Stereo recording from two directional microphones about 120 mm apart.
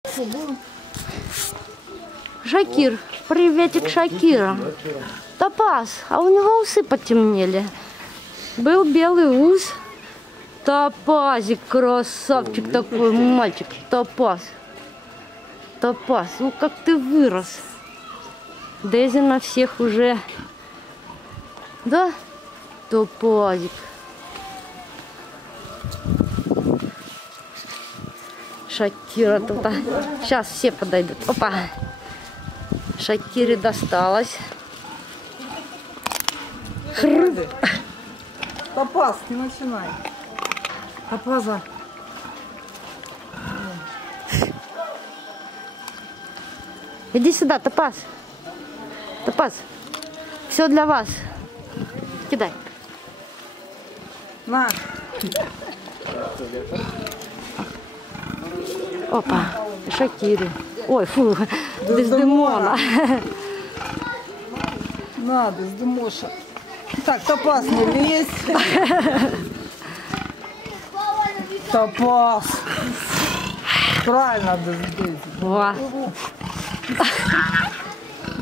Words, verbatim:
Шакир, приветик Шакира. Топаз, а у него усы потемнели. Был белый ус. Топазик, красавчик такой, мальчик. Топаз. Топаз, ну как ты вырос. Дейзи на всех уже. Да? Топазик. Шакира тут. Сейчас все подойдут. Опа. Шакире досталось. Хры. Топаз, не начинай. Топаза. Иди сюда, Топаз. Топаз. Все для вас. Кидай. На. Опа. Шакири. Ой, фу. Дездемона. На, Дездемоша. Так, Топаз, не лезь. Топаз. Правильно, Дездемона.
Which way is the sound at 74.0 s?
35° left (ahead or behind).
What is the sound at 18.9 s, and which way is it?
Speech, 5° left (ahead or behind).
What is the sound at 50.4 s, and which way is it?
Speech, 15° right (ahead or behind).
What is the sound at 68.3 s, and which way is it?
Speech, centre (ahead or behind).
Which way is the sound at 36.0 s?
5° left (ahead or behind).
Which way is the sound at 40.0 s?
10° left (ahead or behind).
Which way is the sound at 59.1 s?
5° right (ahead or behind).